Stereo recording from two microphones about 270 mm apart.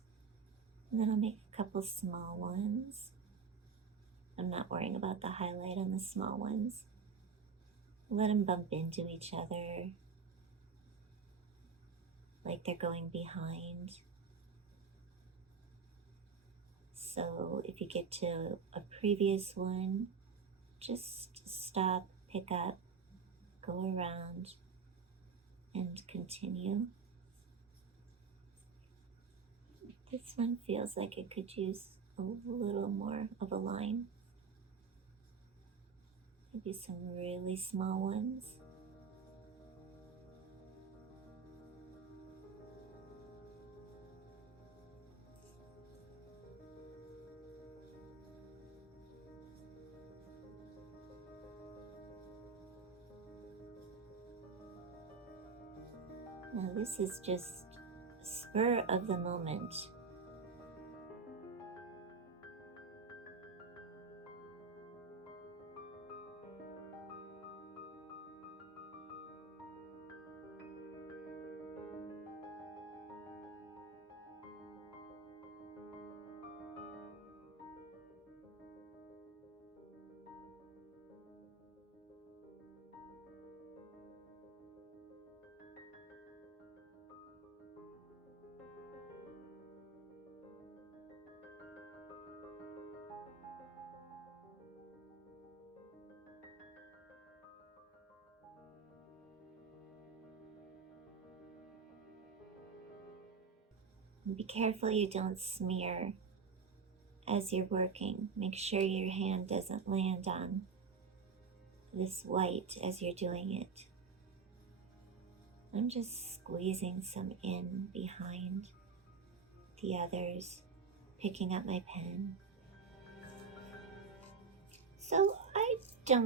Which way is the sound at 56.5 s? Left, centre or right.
Right.